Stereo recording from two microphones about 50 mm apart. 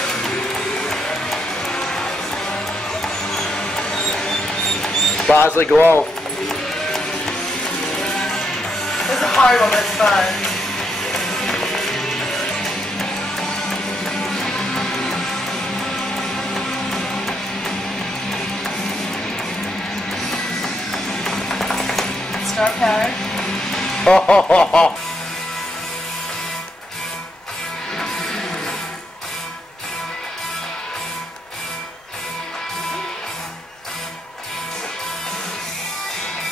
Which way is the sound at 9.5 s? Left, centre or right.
Centre.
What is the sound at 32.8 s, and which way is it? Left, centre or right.
Music, centre.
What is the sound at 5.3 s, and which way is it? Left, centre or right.
Speech, left.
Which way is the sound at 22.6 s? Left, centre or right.
Centre.